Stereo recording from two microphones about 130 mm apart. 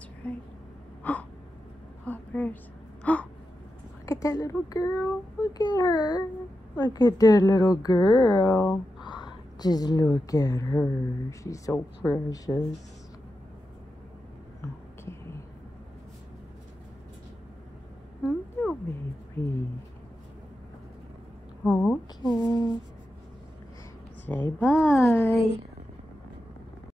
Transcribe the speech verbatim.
That's right. Oh, poppers. Oh, look at that little girl. Look at her. Look at that little girl. Just look at her. She's so precious. Okay. Oh, baby. Okay. Say bye.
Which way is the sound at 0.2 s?
10° left (ahead or behind).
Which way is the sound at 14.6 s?
20° left (ahead or behind).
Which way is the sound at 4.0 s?
25° left (ahead or behind).